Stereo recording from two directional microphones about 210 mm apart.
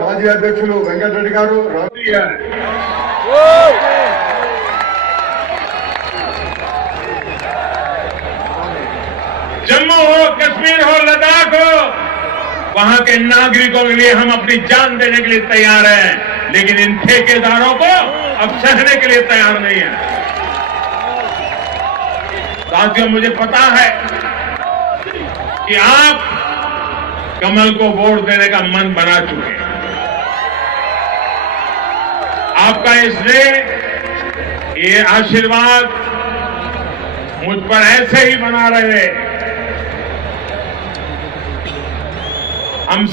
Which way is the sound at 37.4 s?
45° right (ahead or behind).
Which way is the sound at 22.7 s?
45° right (ahead or behind).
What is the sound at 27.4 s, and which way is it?
A man's voice, 45° right (ahead or behind).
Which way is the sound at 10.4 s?
45° right (ahead or behind).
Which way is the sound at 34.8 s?
45° right (ahead or behind).